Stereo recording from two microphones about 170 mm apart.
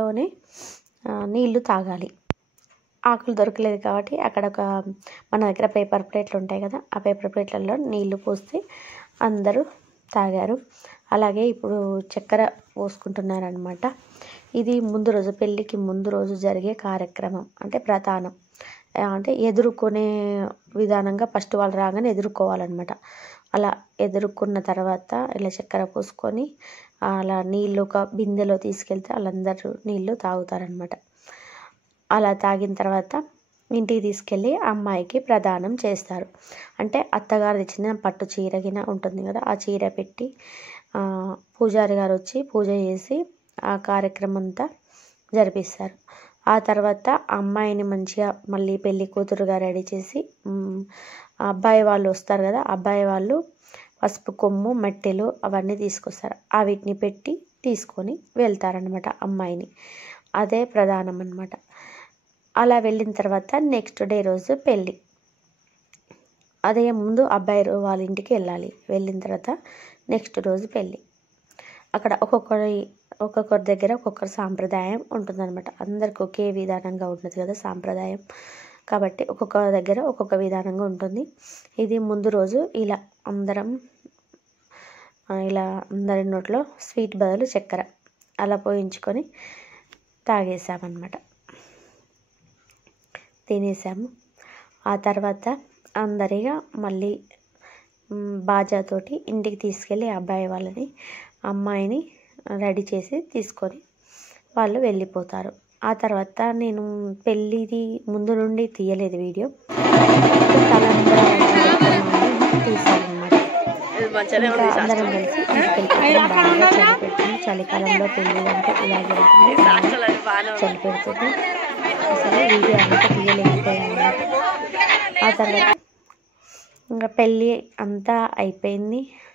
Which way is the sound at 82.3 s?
Centre (ahead or behind).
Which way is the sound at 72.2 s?
5° right (ahead or behind).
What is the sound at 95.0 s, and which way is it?
A woman's voice, 5° left (ahead or behind).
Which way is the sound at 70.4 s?
5° right (ahead or behind).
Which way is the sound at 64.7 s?
10° left (ahead or behind).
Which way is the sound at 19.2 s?
Centre (ahead or behind).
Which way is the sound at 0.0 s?
5° right (ahead or behind).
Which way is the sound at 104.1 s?
10° left (ahead or behind).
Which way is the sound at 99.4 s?
10° left (ahead or behind).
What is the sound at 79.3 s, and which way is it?
A woman's voice, 5° right (ahead or behind).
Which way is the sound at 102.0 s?
5° left (ahead or behind).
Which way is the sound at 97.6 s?
10° left (ahead or behind).